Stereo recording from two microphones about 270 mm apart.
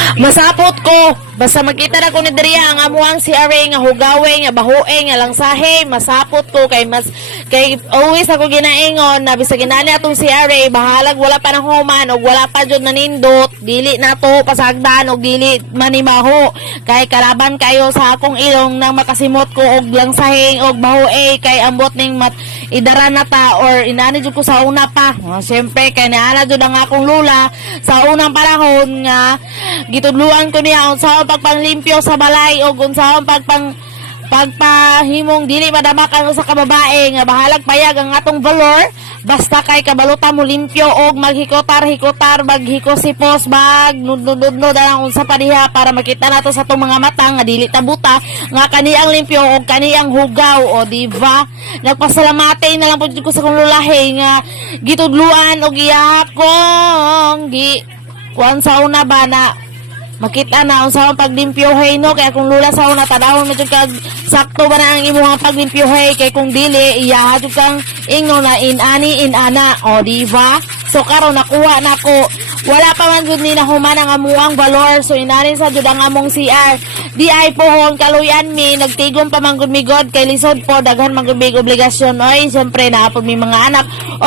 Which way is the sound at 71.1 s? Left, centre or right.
Right.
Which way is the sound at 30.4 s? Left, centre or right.
Right.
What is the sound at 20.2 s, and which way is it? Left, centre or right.
Music, right.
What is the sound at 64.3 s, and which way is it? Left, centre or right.
A man's voice, right.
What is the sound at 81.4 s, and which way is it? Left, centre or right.
A man's voice, right.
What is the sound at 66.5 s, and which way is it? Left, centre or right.
A man's voice, right.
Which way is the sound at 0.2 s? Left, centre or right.
Right.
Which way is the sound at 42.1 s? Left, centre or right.
Right.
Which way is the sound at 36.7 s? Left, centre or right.
Right.